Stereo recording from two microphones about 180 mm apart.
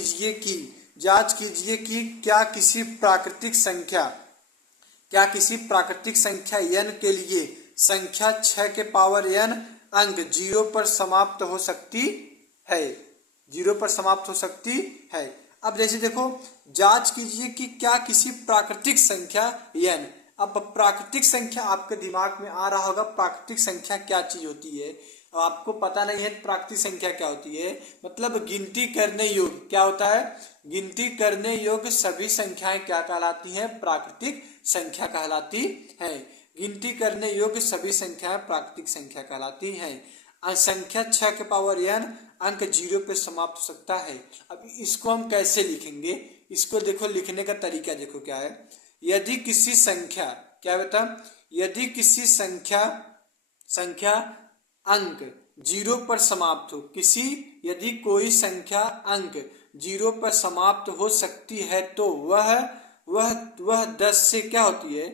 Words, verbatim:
कीजिए कि जांच कीजिए कि क्या किसी प्राकृतिक संख्या क्या किसी प्राकृतिक संख्या n के लिए संख्या छह के पावर n अंक जीरो पर समाप्त हो सकती है जीरो पर समाप्त हो सकती है। अब जैसे देखो, जांच कीजिए कि क्या किसी प्राकृतिक संख्या n, अब प्राकृतिक संख्या आपके दिमाग में आ रहा होगा प्राकृतिक संख्या क्या चीज होती है। अब आपको पता नहीं है प्राकृतिक संख्या क्या होती है, मतलब गिनती करने योग्य क्या होता है, गिनती करने योग्य सभी संख्याएं क्या कहलाती हैं, प्राकृतिक संख्या कहलाती हैं। गिनती करने योग्य सभी संख्याएं प्राकृतिक संख्या कहलाती हैं। संख्या छह के पावर n अंक जीरो पे समाप्त हो सकता है। अब इसको हम कैसे लिखेंगे, इसको देखो लिखने का तरीका देखो क्या है। यदि किसी संख्या क्या बता यदि किसी संख्या संख्या अंक जीरो पर समाप्त हो किसी यदि कोई संख्या अंक जीरो पर समाप्त हो सकती है तो वह वह वह दस से क्या होती है,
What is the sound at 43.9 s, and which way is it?
Speech, 30° left (ahead or behind).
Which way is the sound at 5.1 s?
20° left (ahead or behind).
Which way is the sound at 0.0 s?
25° left (ahead or behind).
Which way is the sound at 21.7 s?
20° left (ahead or behind).